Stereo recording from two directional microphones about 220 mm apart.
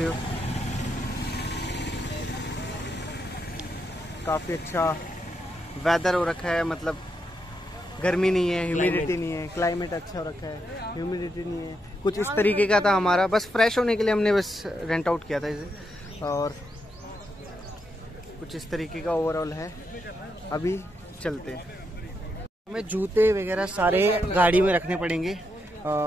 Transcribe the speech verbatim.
काफ़ी अच्छा वेदर हो रखा है, मतलब गर्मी नहीं है, ह्यूमिडिटी नहीं है, क्लाइमेट अच्छा हो रखा है, ह्यूमिडिटी नहीं है, कुछ इस तरीके का था हमारा। बस फ्रेश होने के लिए हमने बस रेंट आउट किया था इसे, और कुछ इस तरीके का ओवरऑल है। अभी चलते हैं, हमें जूते वगैरह सारे गाड़ी में रखने पड़ेंगे।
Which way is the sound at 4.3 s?
10° left (ahead or behind).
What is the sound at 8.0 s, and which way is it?
Speech, 5° left (ahead or behind).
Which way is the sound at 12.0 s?
15° left (ahead or behind).